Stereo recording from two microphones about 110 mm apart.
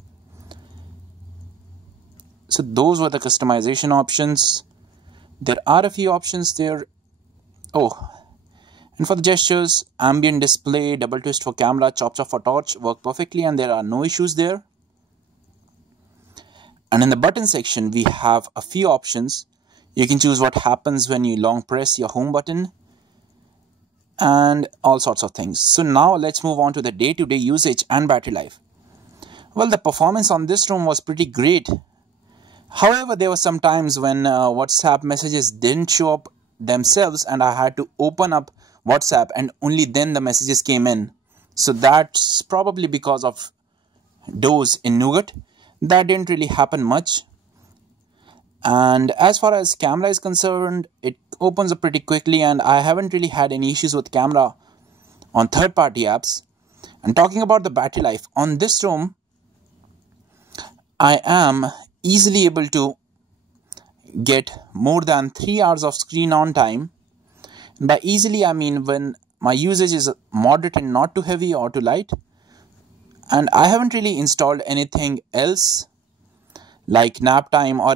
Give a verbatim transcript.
So those were the customization options. There are a few options there. Oh, and for the gestures, ambient display, double twist for camera, chop chop for torch work perfectly, and there are no issues there. And in the button section, we have a few options. You can choose what happens when you long press your home button and all sorts of things. So now let's move on to the day-to-day usage and battery life. Well, the performance on this ROM was pretty great. However, there were some times when uh, WhatsApp messages didn't show up themselves and I had to open up WhatsApp and only then the messages came in. So that's probably because of D O S in Nougat. That didn't really happen much. And as far as camera is concerned, it opens up pretty quickly and I haven't really had any issues with camera on third-party apps. And talking about the battery life, on this ROM, I am easily able to get more than three hours of screen on time. And by easily, I mean when my usage is moderate and not too heavy or too light. And I haven't really installed anything else like nap time or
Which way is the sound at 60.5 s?
40° right (ahead or behind).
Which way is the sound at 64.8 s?
35° right (ahead or behind).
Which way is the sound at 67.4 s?
40° right (ahead or behind).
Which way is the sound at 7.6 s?
40° right (ahead or behind).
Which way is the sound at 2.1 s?
40° right (ahead or behind).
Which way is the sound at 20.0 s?
40° right (ahead or behind).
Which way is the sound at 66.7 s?
25° right (ahead or behind).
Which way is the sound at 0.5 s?
45° right (ahead or behind).